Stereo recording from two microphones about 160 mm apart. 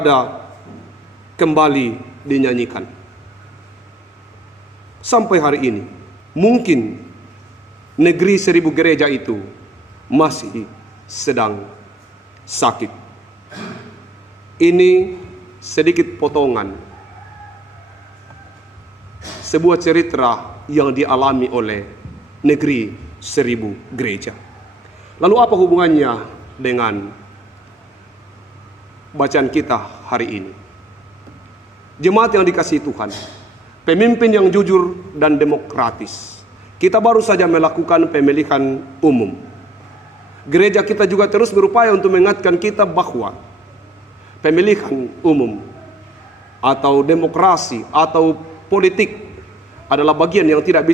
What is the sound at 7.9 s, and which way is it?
A man's voice, 45° left (ahead or behind).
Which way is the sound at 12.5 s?
40° left (ahead or behind).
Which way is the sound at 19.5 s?
45° left (ahead or behind).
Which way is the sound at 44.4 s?
45° left (ahead or behind).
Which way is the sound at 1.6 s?
40° left (ahead or behind).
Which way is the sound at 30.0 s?
45° left (ahead or behind).